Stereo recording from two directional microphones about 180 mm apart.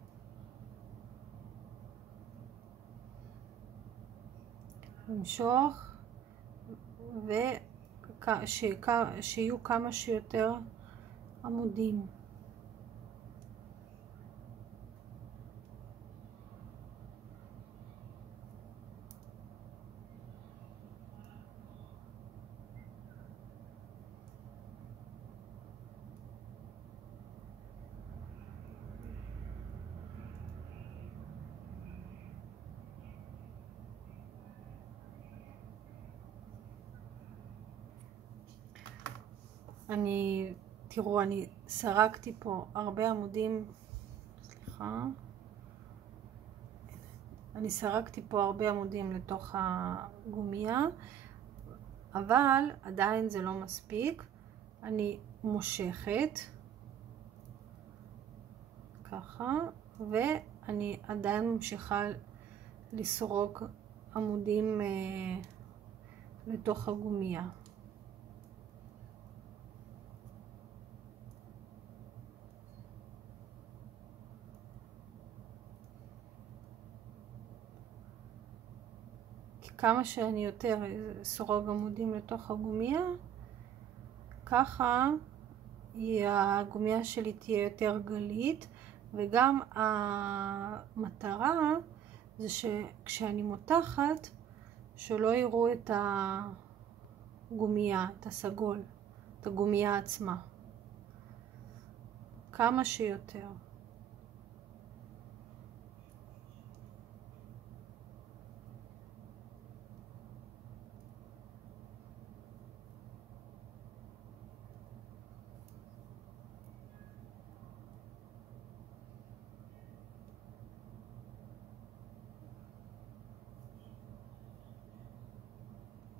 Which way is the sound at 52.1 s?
10° right (ahead or behind).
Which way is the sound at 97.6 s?
10° right (ahead or behind).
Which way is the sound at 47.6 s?
15° right (ahead or behind).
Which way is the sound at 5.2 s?
15° right (ahead or behind).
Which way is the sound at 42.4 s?
20° right (ahead or behind).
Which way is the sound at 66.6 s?
15° right (ahead or behind).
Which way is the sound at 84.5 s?
10° right (ahead or behind).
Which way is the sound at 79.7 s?
10° right (ahead or behind).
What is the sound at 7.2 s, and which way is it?
A woman's voice, 15° right (ahead or behind).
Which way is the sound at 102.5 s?
15° right (ahead or behind).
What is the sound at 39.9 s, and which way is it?
Speech, 10° right (ahead or behind).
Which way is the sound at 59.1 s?
10° right (ahead or behind).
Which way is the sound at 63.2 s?
10° right (ahead or behind).